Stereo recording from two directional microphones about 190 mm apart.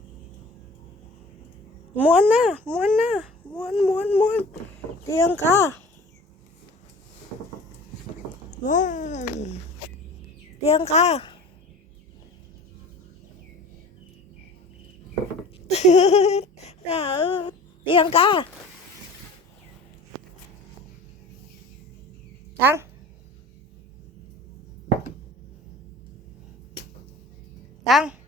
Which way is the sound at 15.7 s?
35° left (ahead or behind).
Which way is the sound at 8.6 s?
40° left (ahead or behind).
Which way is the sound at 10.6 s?
30° left (ahead or behind).